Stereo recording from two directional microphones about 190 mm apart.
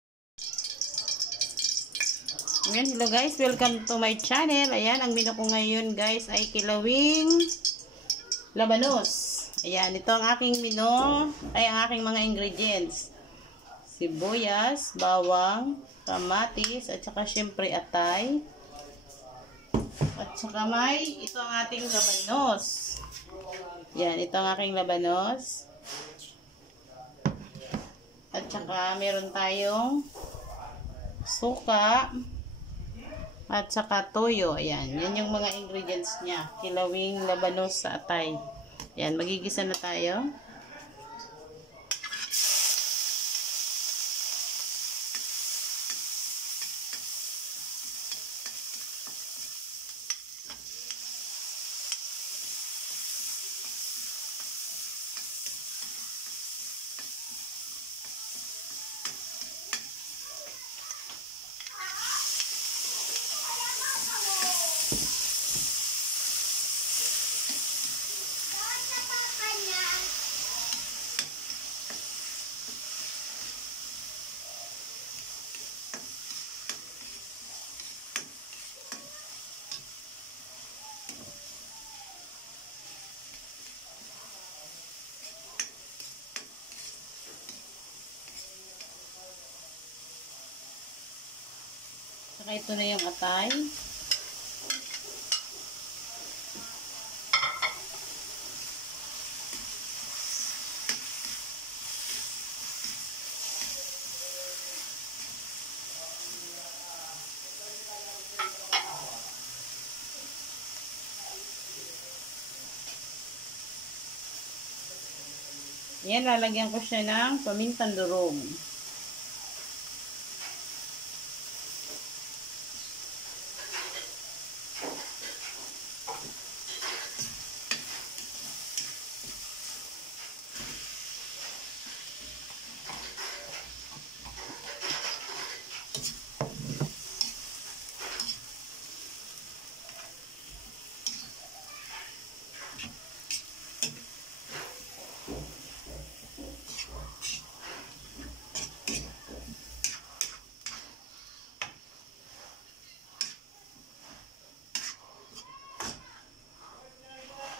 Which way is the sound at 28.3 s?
20° left (ahead or behind).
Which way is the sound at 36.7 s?
15° left (ahead or behind).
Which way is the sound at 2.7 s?
10° left (ahead or behind).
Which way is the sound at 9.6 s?
15° left (ahead or behind).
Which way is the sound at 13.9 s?
25° left (ahead or behind).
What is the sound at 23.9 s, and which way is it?
Speech, 20° left (ahead or behind).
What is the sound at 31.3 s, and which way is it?
Speech, 20° left (ahead or behind).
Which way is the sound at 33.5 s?
15° left (ahead or behind).